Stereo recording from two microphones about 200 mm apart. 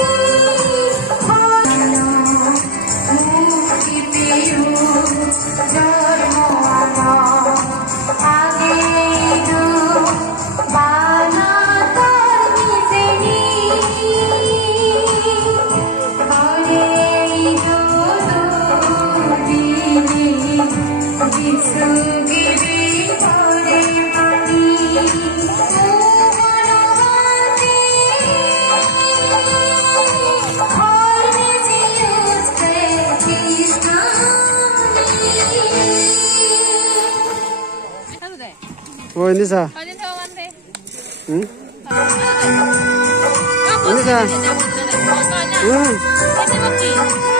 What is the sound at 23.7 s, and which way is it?
Music, 50° left (ahead or behind).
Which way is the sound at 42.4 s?
60° left (ahead or behind).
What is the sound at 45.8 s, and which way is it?
Music, 50° left (ahead or behind).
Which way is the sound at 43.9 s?
Centre (ahead or behind).